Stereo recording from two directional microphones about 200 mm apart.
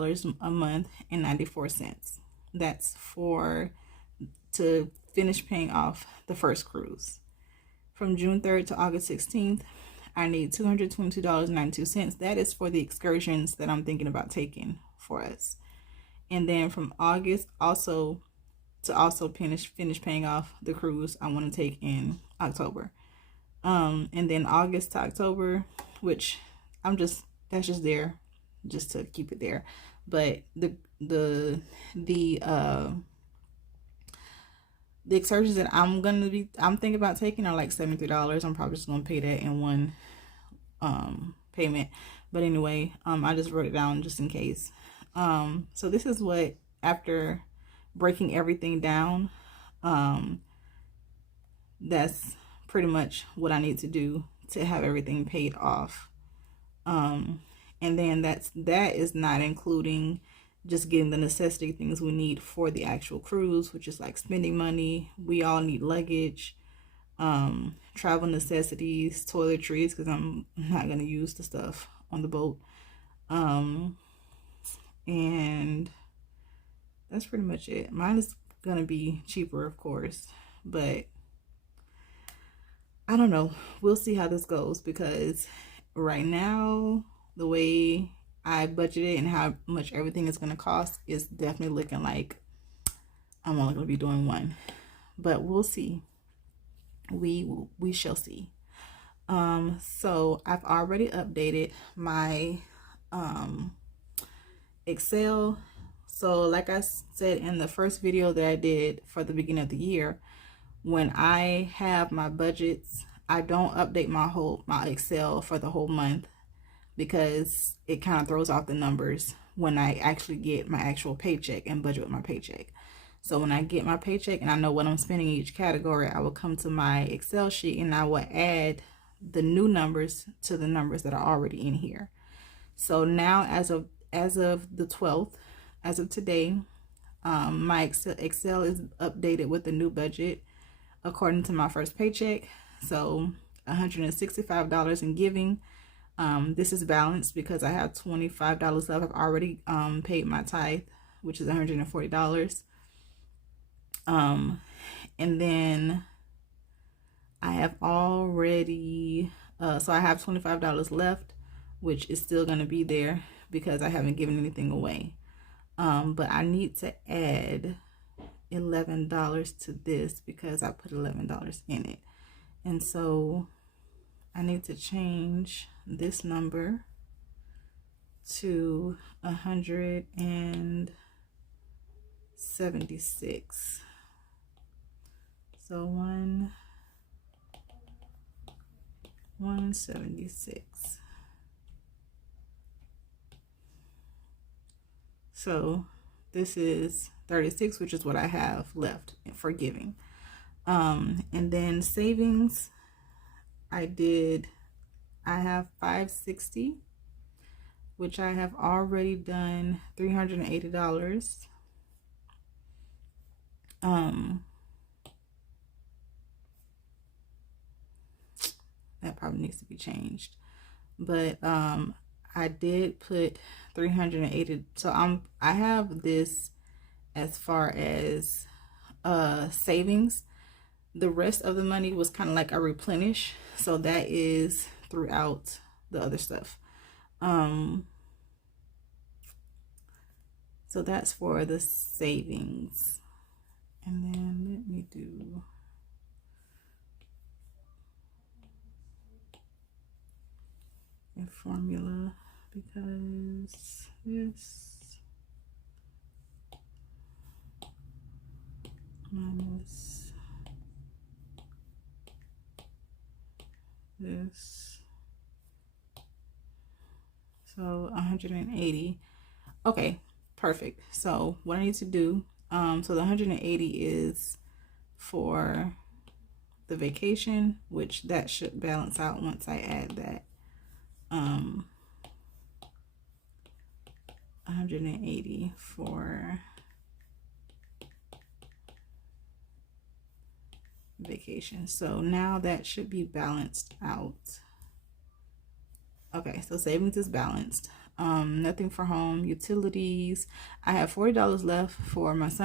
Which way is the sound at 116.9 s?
35° right (ahead or behind).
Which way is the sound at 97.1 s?
40° right (ahead or behind).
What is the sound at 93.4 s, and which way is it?
Speech, 30° right (ahead or behind).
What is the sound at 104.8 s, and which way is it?
Speech, 35° right (ahead or behind).